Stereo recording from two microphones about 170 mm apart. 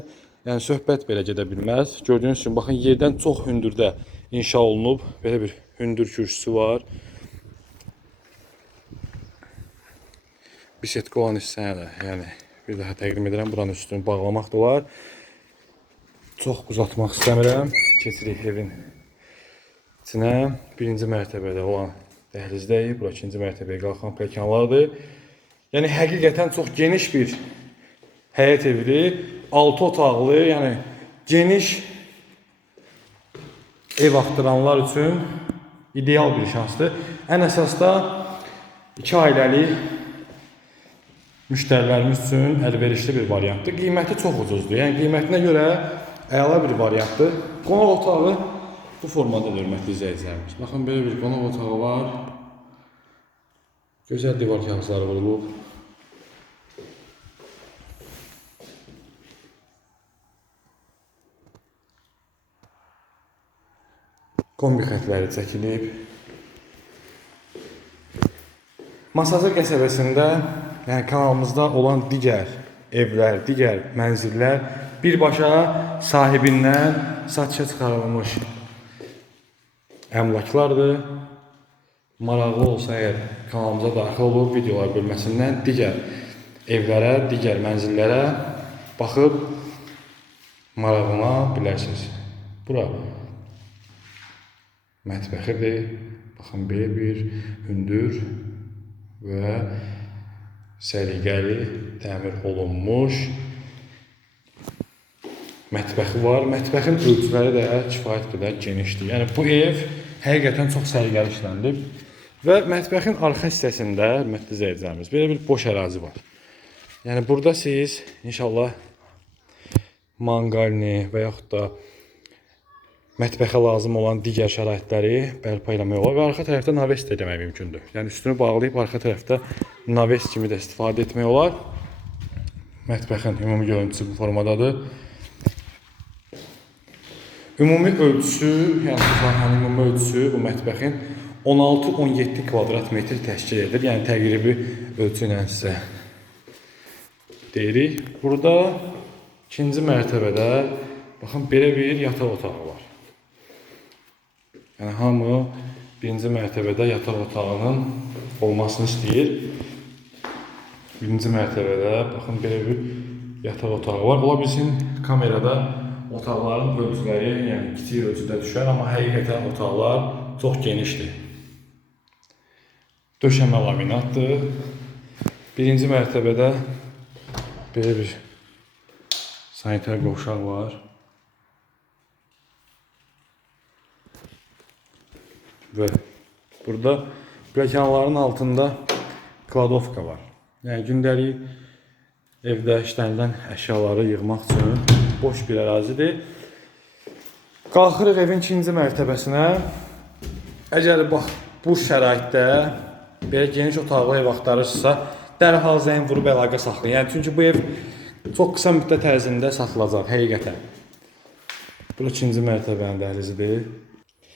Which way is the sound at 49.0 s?
45° right (ahead or behind).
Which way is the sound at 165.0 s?
15° right (ahead or behind).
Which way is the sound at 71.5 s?
20° right (ahead or behind).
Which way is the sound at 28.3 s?
10° right (ahead or behind).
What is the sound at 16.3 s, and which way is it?
Speech, 10° right (ahead or behind).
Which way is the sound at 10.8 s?
Centre (ahead or behind).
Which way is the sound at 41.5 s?
15° right (ahead or behind).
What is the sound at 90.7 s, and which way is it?
A man's voice, centre (ahead or behind).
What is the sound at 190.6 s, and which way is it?
Speech, 10° right (ahead or behind).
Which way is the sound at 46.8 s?
30° right (ahead or behind).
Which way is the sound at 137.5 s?
5° right (ahead or behind).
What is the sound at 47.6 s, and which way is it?
A man's voice, 30° right (ahead or behind).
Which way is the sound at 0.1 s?
Centre (ahead or behind).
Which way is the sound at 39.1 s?
10° right (ahead or behind).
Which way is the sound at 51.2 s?
35° right (ahead or behind).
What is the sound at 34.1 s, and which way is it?
A man's voice, 10° right (ahead or behind).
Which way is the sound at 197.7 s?
20° right (ahead or behind).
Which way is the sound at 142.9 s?
20° right (ahead or behind).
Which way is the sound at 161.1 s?
Centre (ahead or behind).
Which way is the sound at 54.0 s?
30° right (ahead or behind).